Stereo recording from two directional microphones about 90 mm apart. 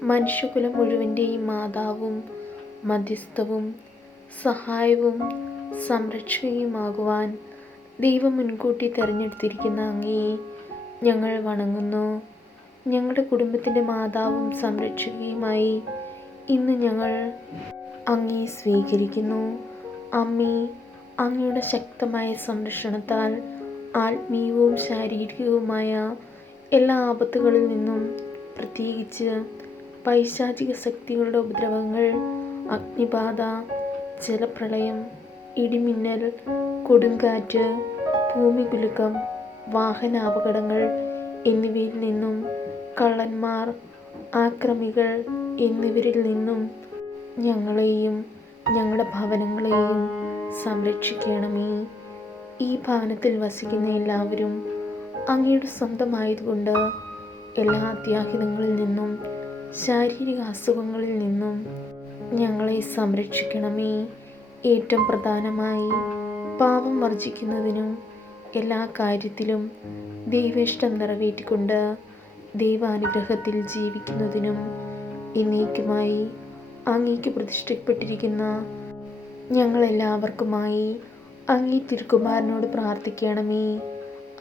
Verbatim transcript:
മനുഷ്യകുലം മുഴുവൻ്റെയും മാതാവും മധ്യസ്ഥവും സഹായവും സംരക്ഷകയുമാകുവാൻ ദൈവം മുൻകൂട്ടി തിരഞ്ഞെടുത്തിരിക്കുന്ന അങ്ങയെ ഞങ്ങൾ വണങ്ങുന്നു. ഞങ്ങളുടെ കുടുംബത്തിൻ്റെ മാതാവും സംരക്ഷകയുമായി ഇന്ന് ഞങ്ങൾ അങ്ങയെ സ്വീകരിക്കുന്നു. അമ്മേ, അങ്ങയുടെ ശക്തമായ സംരക്ഷണത്താൽ ആത്മീയവും ശാരീരികവുമായ എല്ലാ ആപത്തുകളിൽ നിന്നും, പ്രത്യേകിച്ച് പൈശാചിക ശക്തികളുടെ ഉപദ്രവങ്ങൾ, അഗ്നിബാധ, ജലപ്രളയം, ഇടിമിന്നൽ, കൊടുങ്കാറ്റ്, ഭൂമികുലുക്കം, വാഹനാപകടങ്ങൾ എന്നിവയിൽ നിന്നും, കള്ളന്മാർ, ആക്രമികൾ എന്നിവരിൽ നിന്നും ഞങ്ങളെയും ഞങ്ങളുടെ ഭവനങ്ങളെയും സംരക്ഷിക്കണമേ. ഈ ഭവനത്തിൽ വസിക്കുന്ന എല്ലാവരും അങ്ങയുടെ സ്വന്തമായതുകൊണ്ട് എല്ലാ അത്യാഹിതങ്ങളിൽ നിന്നും ശാരീരിക അസുഖങ്ങളിൽ നിന്നും ഞങ്ങളെ സംരക്ഷിക്കണമേ. ഏറ്റവും പ്രധാനമായി പാപം വർജിക്കുന്നതിനും എല്ലാ കാര്യത്തിലും ദൈവേഷ്ടം നിറവേറ്റിക്കൊണ്ട് ദൈവാനുഗ്രഹത്തിൽ ജീവിക്കുന്നതിനും എന്നേക്കുമായി അങ്ങേക്ക് പ്രതിഷ്ഠിക്കപ്പെട്ടിരിക്കുന്ന ഞങ്ങളെല്ലാവർക്കുമായി അങ്ങേ തിരുക്കുമാരനോട് പ്രാർത്ഥിക്കണമേ.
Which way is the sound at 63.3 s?
20° left (ahead or behind).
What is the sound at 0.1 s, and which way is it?
Speech, 20° left (ahead or behind).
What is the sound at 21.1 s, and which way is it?
A woman's voice, 25° left (ahead or behind).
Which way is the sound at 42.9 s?
25° left (ahead or behind).